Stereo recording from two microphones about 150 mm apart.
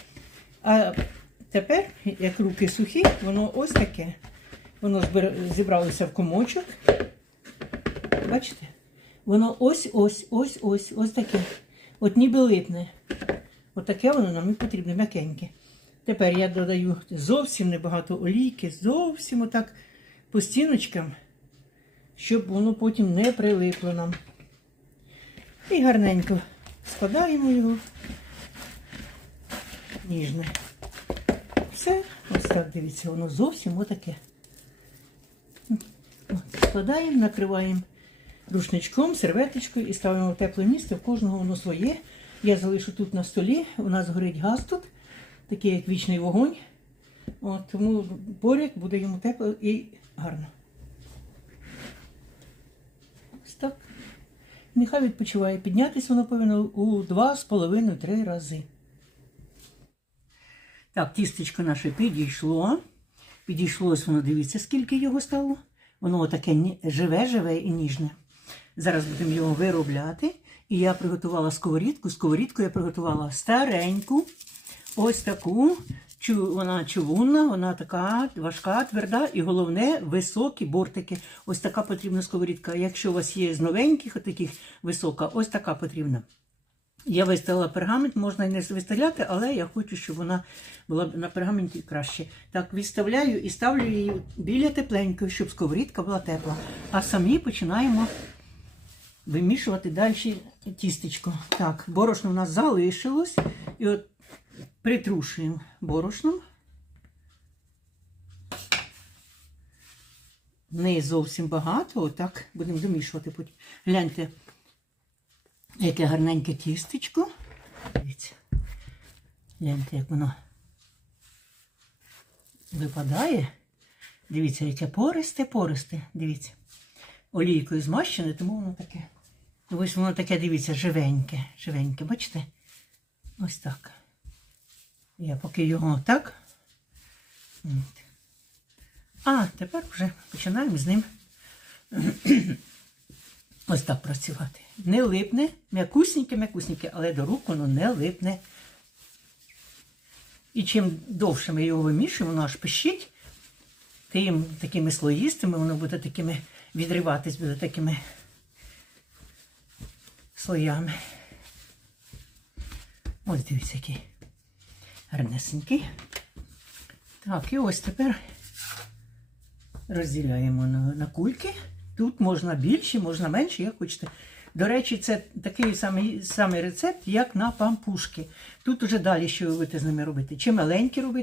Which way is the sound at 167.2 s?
5° left (ahead or behind).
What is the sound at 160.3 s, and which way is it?
Speech, 10° left (ahead or behind).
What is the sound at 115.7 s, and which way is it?
Speech, 10° left (ahead or behind).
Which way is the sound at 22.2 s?
40° left (ahead or behind).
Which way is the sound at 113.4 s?
5° left (ahead or behind).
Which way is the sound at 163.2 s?
10° left (ahead or behind).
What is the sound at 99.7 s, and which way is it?
Speech, 25° left (ahead or behind).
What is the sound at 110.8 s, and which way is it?
Speech, 20° left (ahead or behind).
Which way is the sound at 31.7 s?
45° left (ahead or behind).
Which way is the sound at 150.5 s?
10° left (ahead or behind).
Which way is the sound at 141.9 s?
20° left (ahead or behind).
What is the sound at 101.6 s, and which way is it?
Speech, 20° left (ahead or behind).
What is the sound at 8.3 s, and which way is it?
Speech, 45° left (ahead or behind).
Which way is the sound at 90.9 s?
10° left (ahead or behind).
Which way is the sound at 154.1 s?
10° left (ahead or behind).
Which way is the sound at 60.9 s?
15° left (ahead or behind).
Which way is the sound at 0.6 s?
55° left (ahead or behind).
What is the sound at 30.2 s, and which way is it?
Speech, 50° left (ahead or behind).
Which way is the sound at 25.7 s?
55° left (ahead or behind).